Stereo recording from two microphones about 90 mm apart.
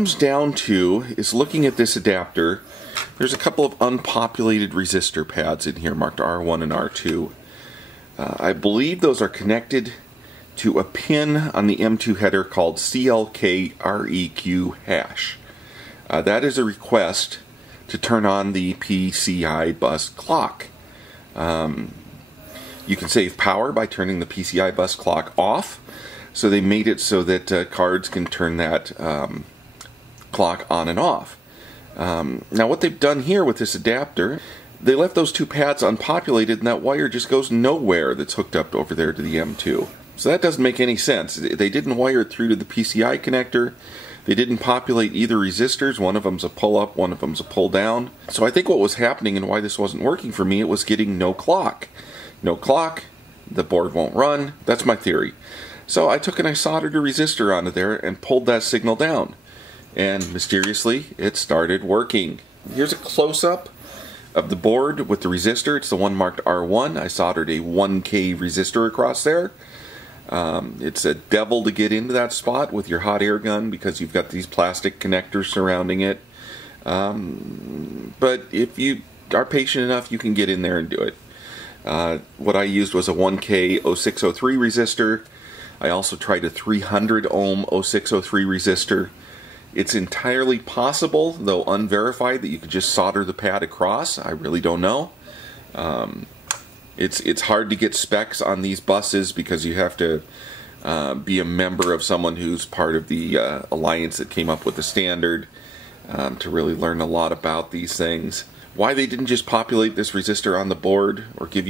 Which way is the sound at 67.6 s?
40° right (ahead or behind).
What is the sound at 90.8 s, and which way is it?
Speech, 50° right (ahead or behind).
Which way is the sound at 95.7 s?
65° right (ahead or behind).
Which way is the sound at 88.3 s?
15° right (ahead or behind).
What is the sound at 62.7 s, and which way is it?
Speech, 85° right.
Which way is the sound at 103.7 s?
25° right (ahead or behind).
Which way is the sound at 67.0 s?
25° right (ahead or behind).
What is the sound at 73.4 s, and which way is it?
Speech, 45° right (ahead or behind).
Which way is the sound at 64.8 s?
25° right (ahead or behind).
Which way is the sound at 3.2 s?
45° right (ahead or behind).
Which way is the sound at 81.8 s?
10° right (ahead or behind).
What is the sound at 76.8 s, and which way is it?
Speech, 50° right (ahead or behind).